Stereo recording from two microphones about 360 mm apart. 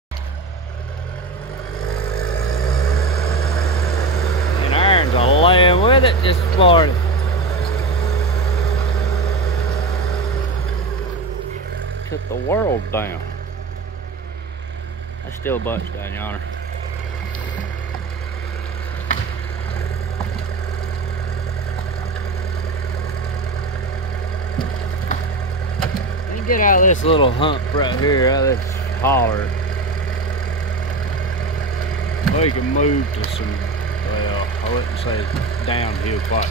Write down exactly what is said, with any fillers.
And Aaron's laying with it this morning. Took the world down. That's still a bunch down yonder. Get out of this little hump right here, out of this holler. We can move to some, well, I wouldn't say downhill quite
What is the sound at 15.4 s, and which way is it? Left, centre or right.
Speech, centre.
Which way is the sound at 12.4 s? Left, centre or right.
Centre.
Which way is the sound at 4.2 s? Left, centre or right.
Centre.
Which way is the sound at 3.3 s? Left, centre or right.
Left.